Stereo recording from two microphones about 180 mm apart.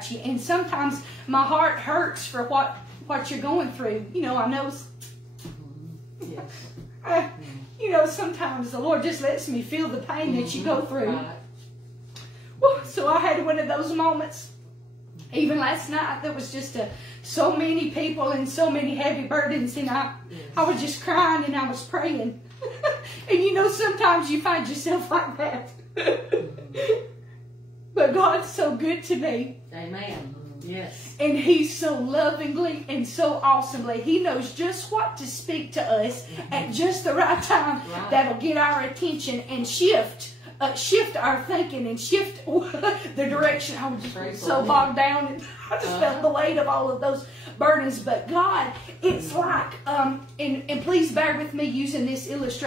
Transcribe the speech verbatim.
you. And sometimes my heart hurts for what, what you're going through. You know, I know, mm-hmm. yes. I, mm-hmm. you know, sometimes the Lord just lets me feel the pain mm-hmm. that you go through. Right. Well, so I had one of those moments, even last night, there was just a, so many people and so many heavy burdens, and I, yes. I was just crying and I was praying. And you know, sometimes you find yourself like that. Mm-hmm. But God's so good to me. Amen. Yes. And He's so lovingly and so awesomely. He knows just what to speak to us mm-hmm. at just the right time right. that'll get our attention and shift. Uh, shift our thinking and shift the direction. I was just so bogged down, and I just uh, felt the weight of all of those burdens. But God, it's like, um, and, and please bear with me using this illustration.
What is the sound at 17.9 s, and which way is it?
A woman's voice, centre (ahead or behind).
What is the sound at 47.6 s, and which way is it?
A woman's voice, centre (ahead or behind).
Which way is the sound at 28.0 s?
Centre (ahead or behind).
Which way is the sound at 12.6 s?
Centre (ahead or behind).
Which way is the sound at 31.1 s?
Centre (ahead or behind).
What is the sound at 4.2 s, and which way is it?
A woman's voice, centre (ahead or behind).